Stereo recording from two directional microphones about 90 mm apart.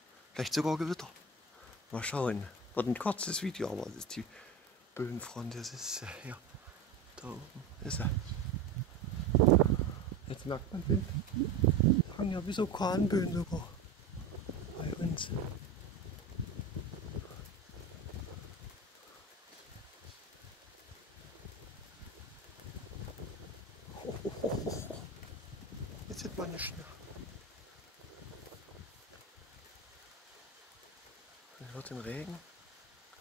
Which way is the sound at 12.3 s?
60° left (ahead or behind).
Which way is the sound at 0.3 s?
Centre (ahead or behind).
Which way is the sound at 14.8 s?
65° left (ahead or behind).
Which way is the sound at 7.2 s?
10° right (ahead or behind).